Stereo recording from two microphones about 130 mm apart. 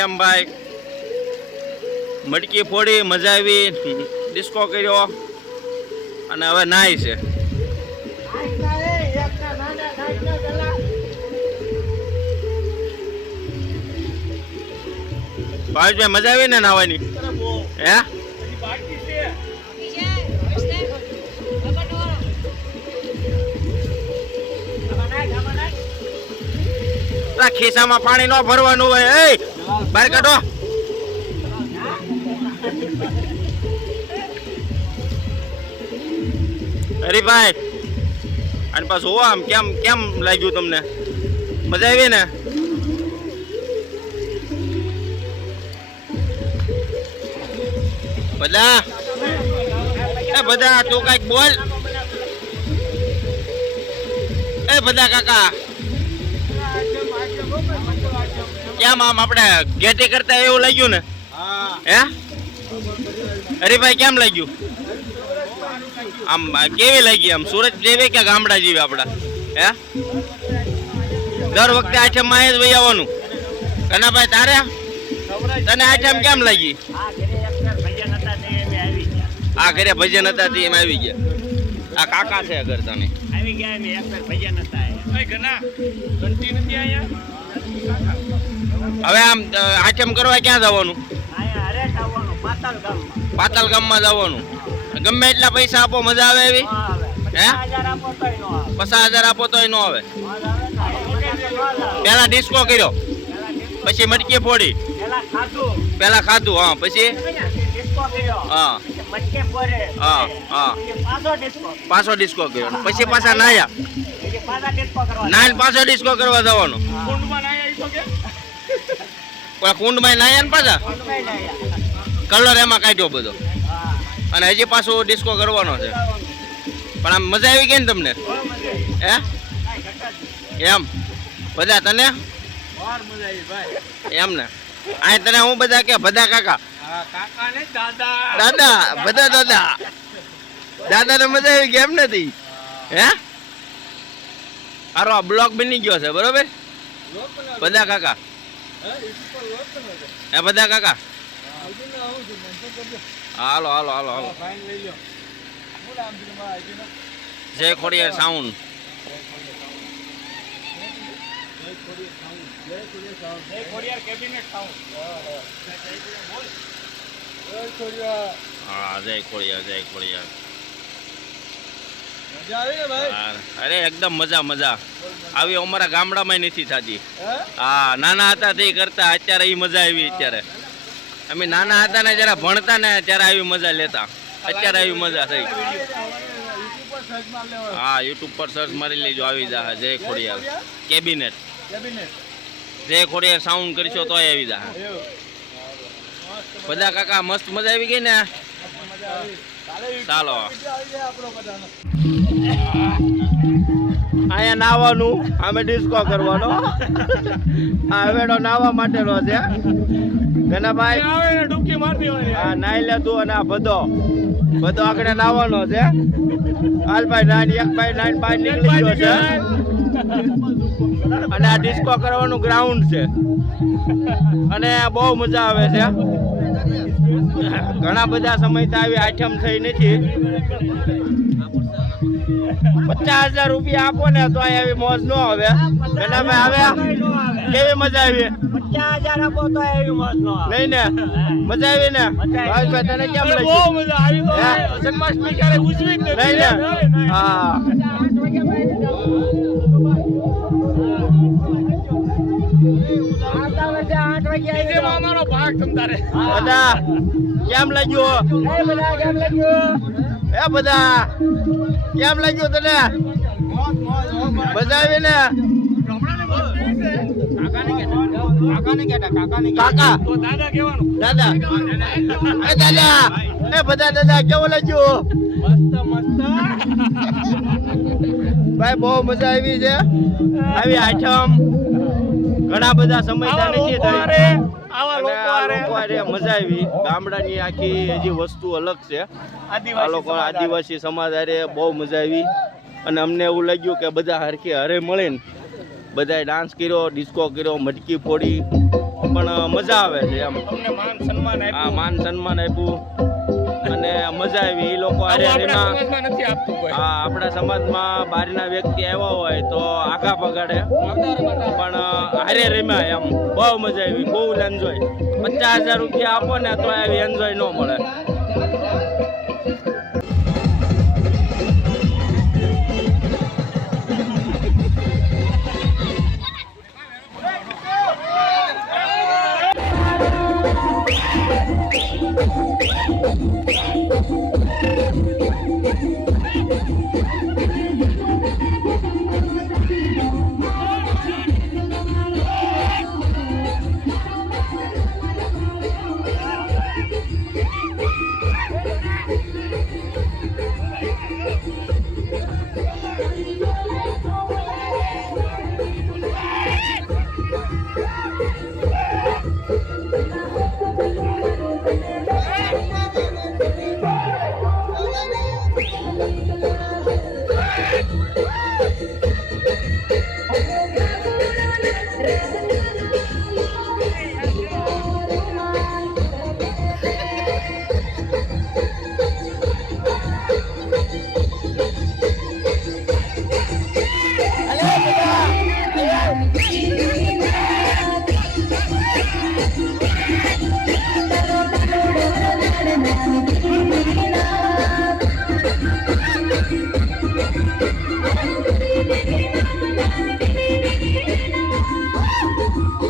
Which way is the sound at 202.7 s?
50° left (ahead or behind).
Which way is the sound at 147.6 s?
Centre (ahead or behind).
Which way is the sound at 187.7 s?
15° left (ahead or behind).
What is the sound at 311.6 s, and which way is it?
Speech, 20° left (ahead or behind).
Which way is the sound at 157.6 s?
20° left (ahead or behind).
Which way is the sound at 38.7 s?
20° left (ahead or behind).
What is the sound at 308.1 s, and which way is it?
Speech, 20° left (ahead or behind).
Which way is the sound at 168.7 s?
25° left (ahead or behind).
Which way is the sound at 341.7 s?
45° left (ahead or behind).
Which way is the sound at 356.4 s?
65° right (ahead or behind).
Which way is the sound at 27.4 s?
15° left (ahead or behind).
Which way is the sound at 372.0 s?
90° right.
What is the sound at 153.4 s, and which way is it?
A man's voice, 15° left (ahead or behind).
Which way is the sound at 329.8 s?
15° left (ahead or behind).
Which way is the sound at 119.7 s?
5° left (ahead or behind).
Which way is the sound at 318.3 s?
45° left (ahead or behind).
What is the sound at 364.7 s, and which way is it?
Music, 55° right (ahead or behind).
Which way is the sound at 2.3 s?
15° left (ahead or behind).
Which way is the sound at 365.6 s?
35° right (ahead or behind).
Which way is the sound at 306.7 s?
15° left (ahead or behind).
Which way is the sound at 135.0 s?
Centre (ahead or behind).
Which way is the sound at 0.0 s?
15° left (ahead or behind).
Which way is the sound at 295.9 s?
20° left (ahead or behind).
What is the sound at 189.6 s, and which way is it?
Speech, 10° left (ahead or behind).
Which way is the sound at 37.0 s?
20° left (ahead or behind).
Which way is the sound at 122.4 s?
Centre (ahead or behind).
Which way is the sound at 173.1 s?
20° left (ahead or behind).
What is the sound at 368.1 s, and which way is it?
Music, 55° right (ahead or behind).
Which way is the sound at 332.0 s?
20° left (ahead or behind).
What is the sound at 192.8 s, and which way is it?
Speech, 15° left (ahead or behind).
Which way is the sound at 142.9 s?
5° left (ahead or behind).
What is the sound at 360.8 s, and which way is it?
Music, centre (ahead or behind).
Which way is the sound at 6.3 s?
20° left (ahead or behind).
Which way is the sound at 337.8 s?
80° left.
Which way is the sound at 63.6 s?
Centre (ahead or behind).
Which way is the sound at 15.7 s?
20° left (ahead or behind).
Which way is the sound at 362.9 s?
15° right (ahead or behind).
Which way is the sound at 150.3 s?
15° left (ahead or behind).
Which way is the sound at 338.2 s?
55° left (ahead or behind).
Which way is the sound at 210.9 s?
35° left (ahead or behind).